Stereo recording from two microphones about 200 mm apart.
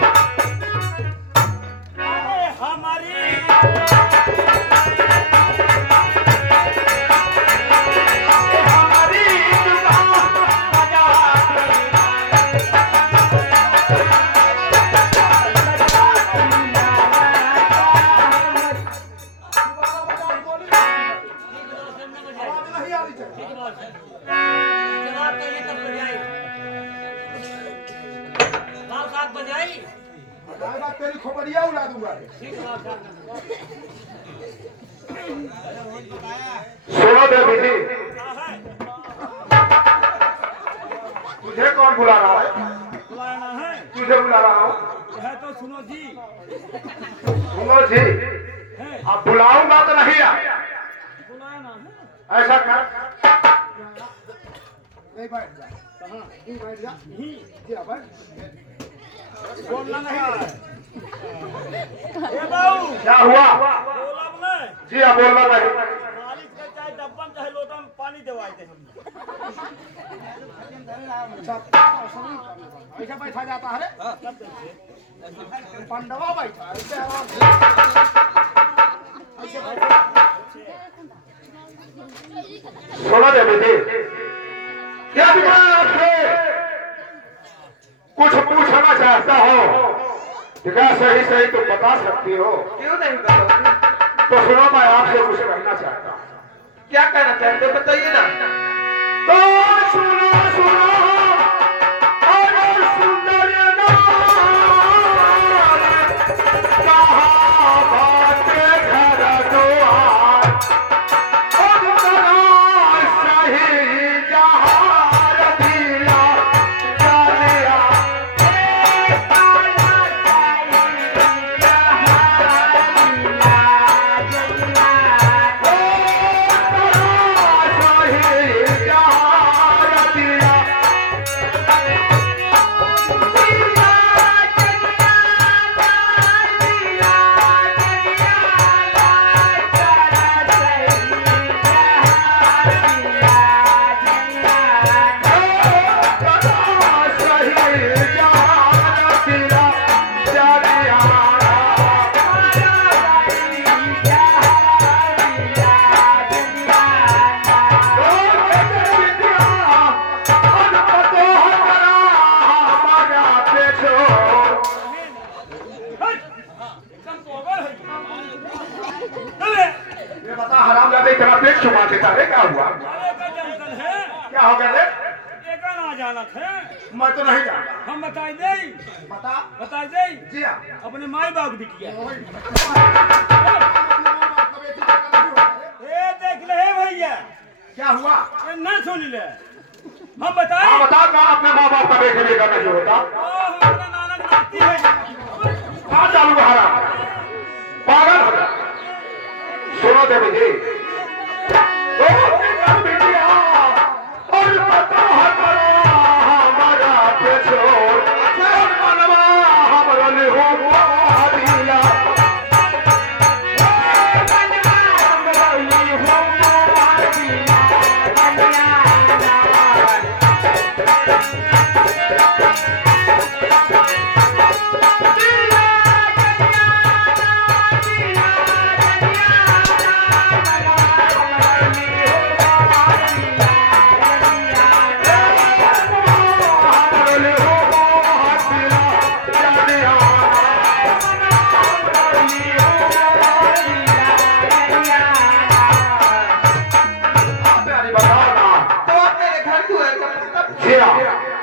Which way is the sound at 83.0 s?
40° right (ahead or behind).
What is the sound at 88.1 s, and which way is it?
Speech, 40° right (ahead or behind).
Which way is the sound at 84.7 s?
40° right (ahead or behind).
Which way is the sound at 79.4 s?
35° right (ahead or behind).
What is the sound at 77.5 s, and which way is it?
Music, 40° right (ahead or behind).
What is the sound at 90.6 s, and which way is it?
Speech, 40° right (ahead or behind).